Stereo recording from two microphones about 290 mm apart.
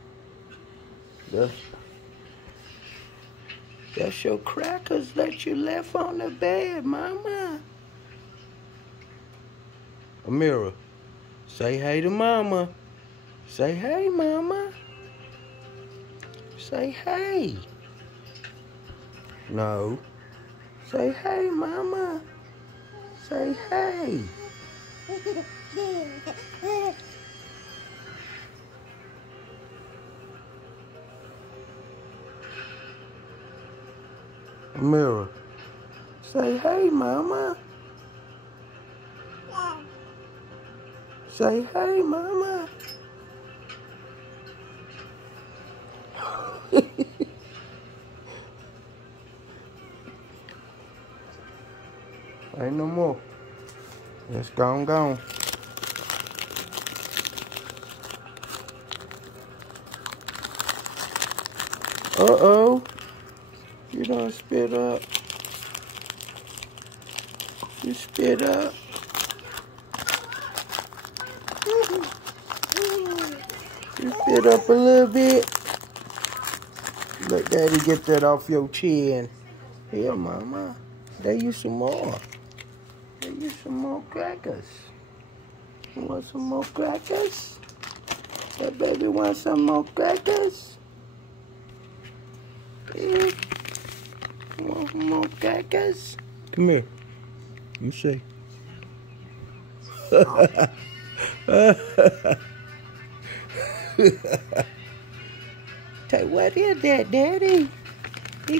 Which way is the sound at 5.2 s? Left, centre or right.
Centre.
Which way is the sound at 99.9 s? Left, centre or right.
Right.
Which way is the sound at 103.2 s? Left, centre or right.
Right.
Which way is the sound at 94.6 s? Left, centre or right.
Right.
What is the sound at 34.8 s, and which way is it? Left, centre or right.
A man's voice, centre.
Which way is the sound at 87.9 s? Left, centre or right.
Left.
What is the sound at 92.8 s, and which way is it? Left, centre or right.
Crumpling, left.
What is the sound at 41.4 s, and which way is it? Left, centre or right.
Speech, centre.